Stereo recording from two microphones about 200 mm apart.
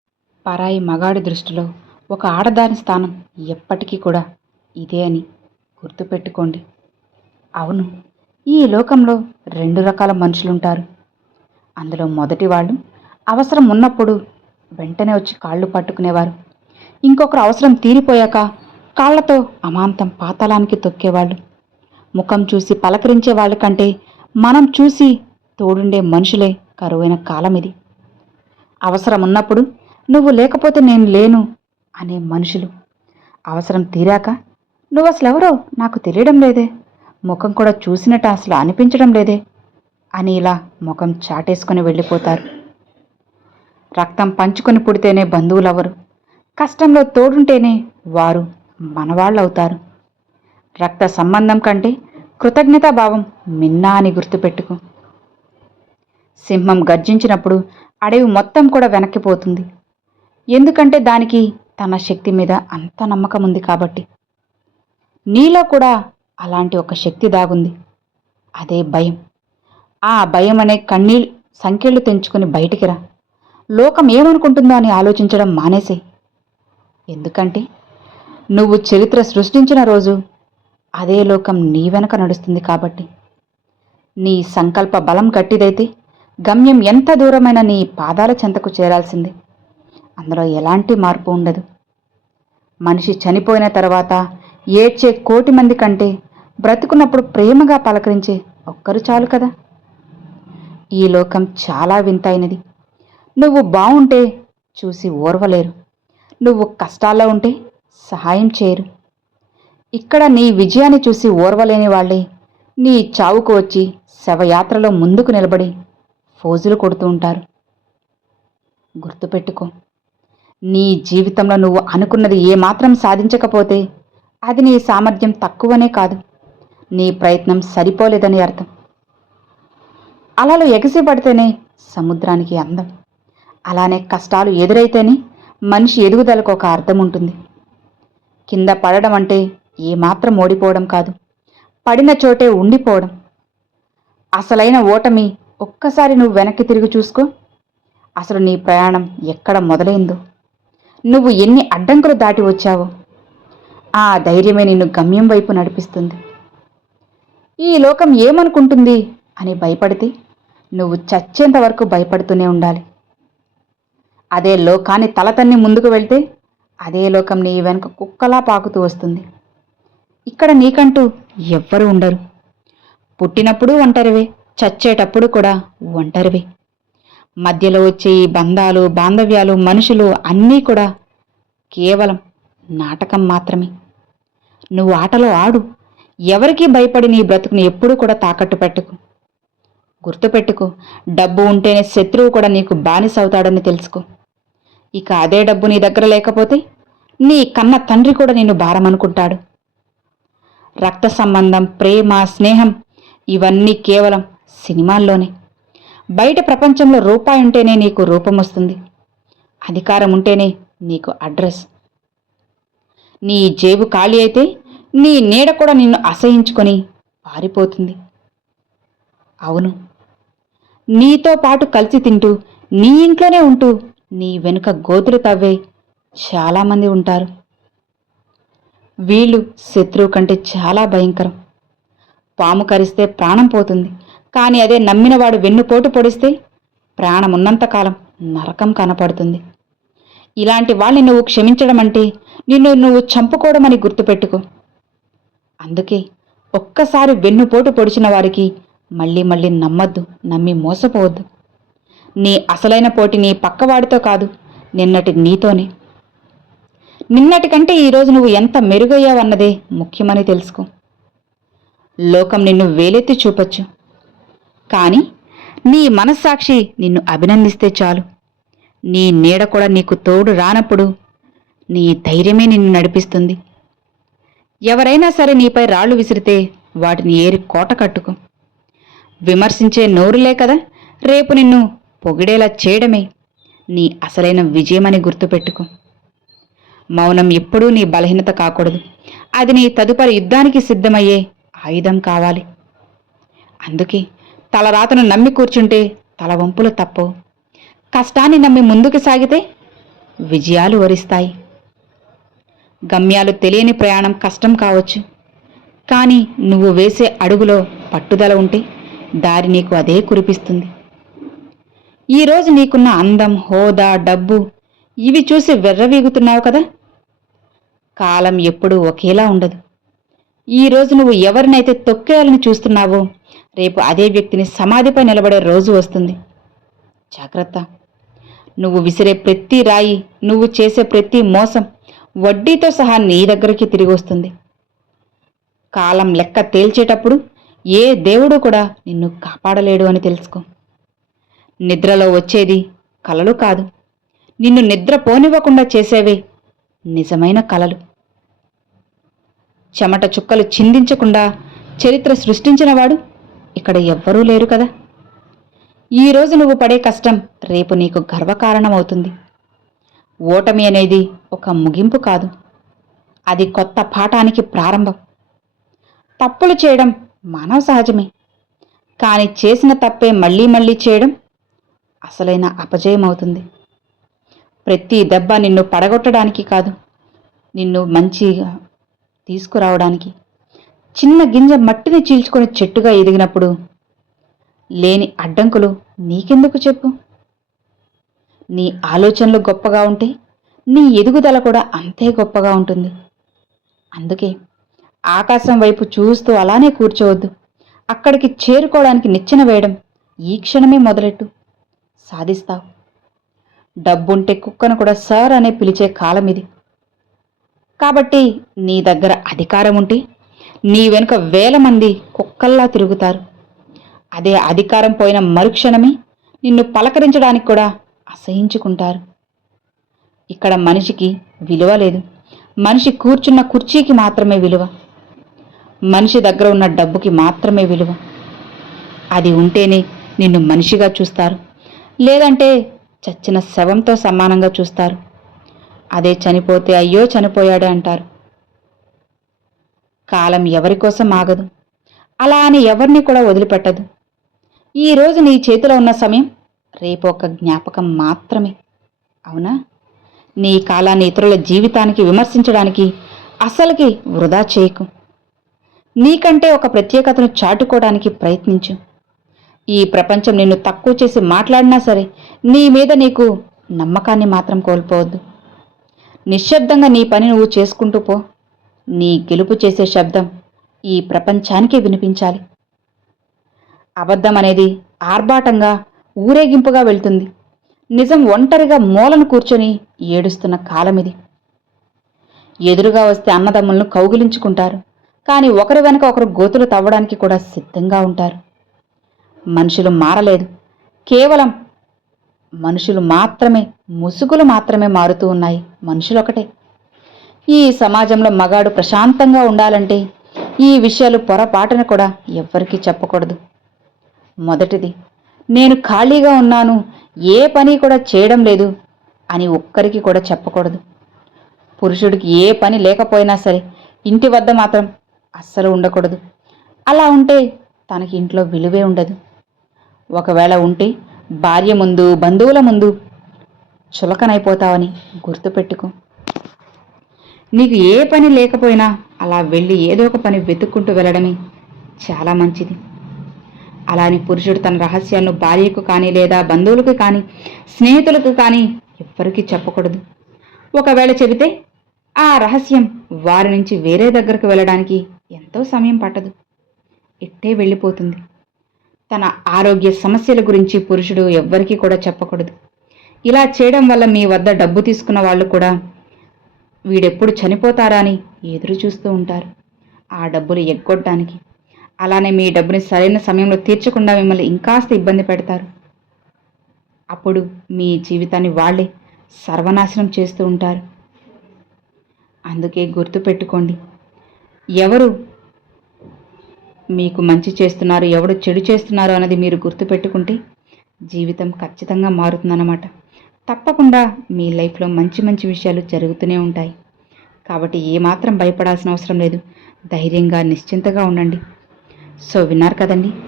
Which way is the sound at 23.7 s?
20° right (ahead or behind).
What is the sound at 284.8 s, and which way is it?
Speech, 45° right (ahead or behind).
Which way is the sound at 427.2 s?
35° right (ahead or behind).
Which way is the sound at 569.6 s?
55° right (ahead or behind).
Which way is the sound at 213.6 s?
35° right (ahead or behind).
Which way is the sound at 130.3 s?
15° right (ahead or behind).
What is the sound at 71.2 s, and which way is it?
A woman's voice, 20° right (ahead or behind).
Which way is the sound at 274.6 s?
50° right (ahead or behind).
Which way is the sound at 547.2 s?
55° right (ahead or behind).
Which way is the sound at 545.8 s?
50° right (ahead or behind).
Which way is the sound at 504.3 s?
25° right (ahead or behind).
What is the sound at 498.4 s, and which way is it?
Speech, 25° right (ahead or behind).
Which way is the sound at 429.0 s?
35° right (ahead or behind).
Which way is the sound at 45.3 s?
10° left (ahead or behind).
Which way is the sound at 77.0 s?
20° right (ahead or behind).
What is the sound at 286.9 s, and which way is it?
Speech, 45° right (ahead or behind).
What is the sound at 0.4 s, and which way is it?
A woman's voice, 25° right (ahead or behind).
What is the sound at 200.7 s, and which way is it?
A woman's voice, 35° right (ahead or behind).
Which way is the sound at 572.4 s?
55° right (ahead or behind).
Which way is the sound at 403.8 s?
30° right (ahead or behind).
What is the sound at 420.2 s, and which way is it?
Speech, 35° right (ahead or behind).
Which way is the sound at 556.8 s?
50° right (ahead or behind).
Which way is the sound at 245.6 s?
35° right (ahead or behind).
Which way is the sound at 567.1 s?
50° right (ahead or behind).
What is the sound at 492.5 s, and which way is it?
Speech, 25° right (ahead or behind).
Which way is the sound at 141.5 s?
15° right (ahead or behind).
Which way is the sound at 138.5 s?
15° right (ahead or behind).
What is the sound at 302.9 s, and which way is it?
Speech, 45° right (ahead or behind).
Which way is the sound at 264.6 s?
40° right (ahead or behind).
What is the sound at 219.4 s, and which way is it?
Speech, 35° right (ahead or behind).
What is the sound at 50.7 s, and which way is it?
A woman's voice, 5° right (ahead or behind).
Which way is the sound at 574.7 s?
55° right (ahead or behind).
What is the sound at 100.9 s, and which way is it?
A woman's voice, 15° right (ahead or behind).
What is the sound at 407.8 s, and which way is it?
A woman's voice, 30° right (ahead or behind).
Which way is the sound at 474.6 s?
30° right (ahead or behind).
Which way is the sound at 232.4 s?
35° right (ahead or behind).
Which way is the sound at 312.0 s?
45° right (ahead or behind).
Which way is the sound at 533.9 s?
55° right (ahead or behind).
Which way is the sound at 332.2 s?
35° right (ahead or behind).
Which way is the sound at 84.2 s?
15° right (ahead or behind).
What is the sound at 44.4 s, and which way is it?
Speech, 5° right (ahead or behind).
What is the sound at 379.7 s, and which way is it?
Speech, 35° right (ahead or behind).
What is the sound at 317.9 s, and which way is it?
A man's voice, 40° right (ahead or behind).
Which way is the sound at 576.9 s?
55° right (ahead or behind).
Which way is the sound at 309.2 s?
45° right (ahead or behind).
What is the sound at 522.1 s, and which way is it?
Speech, 25° right (ahead or behind).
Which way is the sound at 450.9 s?
35° right (ahead or behind).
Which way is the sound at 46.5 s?
5° right (ahead or behind).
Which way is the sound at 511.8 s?
25° right (ahead or behind).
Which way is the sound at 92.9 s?
15° right (ahead or behind).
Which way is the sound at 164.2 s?
15° right (ahead or behind).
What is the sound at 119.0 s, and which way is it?
A woman's voice, 15° right (ahead or behind).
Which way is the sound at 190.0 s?
35° right (ahead or behind).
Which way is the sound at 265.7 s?
55° right (ahead or behind).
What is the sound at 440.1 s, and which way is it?
A woman's voice, 40° right (ahead or behind).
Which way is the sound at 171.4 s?
55° right (ahead or behind).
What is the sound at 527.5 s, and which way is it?
A woman's voice, 55° right (ahead or behind).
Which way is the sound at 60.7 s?
5° right (ahead or behind).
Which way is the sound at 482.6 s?
25° right (ahead or behind).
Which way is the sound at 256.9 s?
35° right (ahead or behind).